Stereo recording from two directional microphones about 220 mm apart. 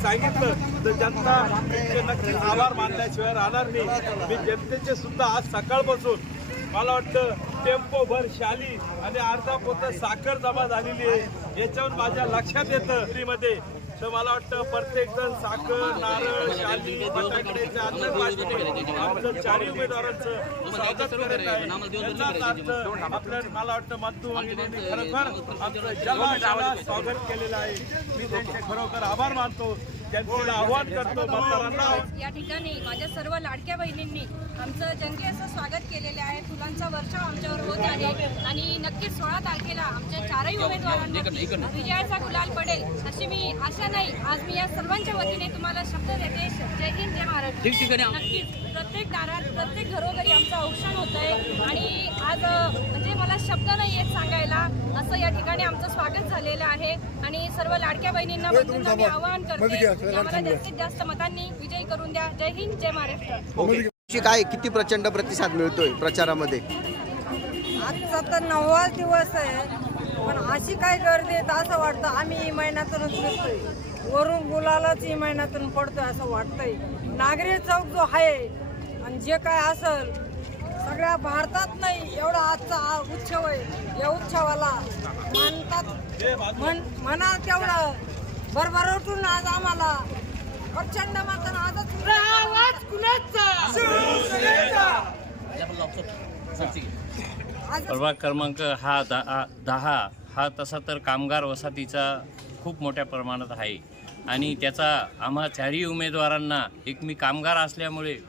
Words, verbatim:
सांगितलं तर जनता नक्कीच आभार मानल्याशिवाय राहणार नाही. मी जनतेचे सुद्धा आज सकाळपासून मला वाटतं टेम्पो भर शाली आणि अर्धा पोता साखर जमा झालेली आहे. याच्यावर माझ्या लक्षात येतं मध्ये तर मला वाटतं प्रत्येक जण साखर, नारळ, शाली, फटाकड्याचे आमचं चारही उमेदवारांचं स्वागत करत आहे. याचाच अर्थ आपल्या मला वाटतं मधू वगैरे खरोखर आमचं जल्लोषाला स्वागत केलेलं आहे. मी त्यांचे खरोखर आभार मानतो. जनतेला आव्हान करतो मतदारांना. या ठिकाणी माझ्या सर्व लाडक्या बहिणींनी आमचं जंगी असं स्वागत केलेलं आहे. फुलांचा वर्षाव आमच्यावर होत आहे आणि नक्कीच सोळा तारखेला आमच्या चारही उमेदवारांना विजयाचा गुलाल पडेल अशी मी आशा नाही. आज मी या सर्वांच्या वतीने तुम्हाला शब्द देते. जय हिंद, जय महाराष्ट्र. नक्कीच प्रत्येक दारात प्रत्येक घरोघरी आमचं औक्षण होत आहे आणि आज म्हणजे मला शब्द नाही येत सांगायला असं या ठिकाणी आमचं स्वागत झालेलं आहे. आणि सर्व लाडक्या बहिणींना बघून मी आवाहन करते आम्हाला जास्तीत जास्त मतांनी विजयी करून द्या. जय हिंद, जय महाराष्ट्र. काय किती प्रचंड प्रतिसाद मिळतोय प्रचारामध्ये? आजचा तर नववा दिवस आहे पण अशी काय गर्दी आहे असं वाटतं आम्ही महिन्यातूनच फिरतोय. वरून गुलालाच ही महिन्यातून पडतोय असं वाटतंय. नागरी चौक जो आहे आणि जे काय असेल सगळ्या भारतात नाही एवढा आजचा उत्सव आहे. या उत्सवाला म्हणतात म्हणा तेवढं भरभराटून आज आम्हाला प्रचंड मतांना आजच आवाज कुणाचा प्रभाग क्रमांक हा दहा दहा हा तसा तर कामगार वसाहतीचा खूप मोठ्या प्रमाणात आहे आणि त्याचा आम्हा चारही उमेदवारांना एक मी कामगार असल्यामुळे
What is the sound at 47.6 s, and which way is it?
Speech, 40° left (ahead or behind).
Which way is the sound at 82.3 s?
25° left (ahead or behind).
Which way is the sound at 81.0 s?
Centre (ahead or behind).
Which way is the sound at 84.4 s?
20° left (ahead or behind).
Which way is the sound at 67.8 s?
5° left (ahead or behind).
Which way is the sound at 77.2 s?
5° left (ahead or behind).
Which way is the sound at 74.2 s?
5° left (ahead or behind).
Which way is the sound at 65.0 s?
Centre (ahead or behind).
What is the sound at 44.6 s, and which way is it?
Speech, 20° left (ahead or behind).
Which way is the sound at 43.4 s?
25° left (ahead or behind).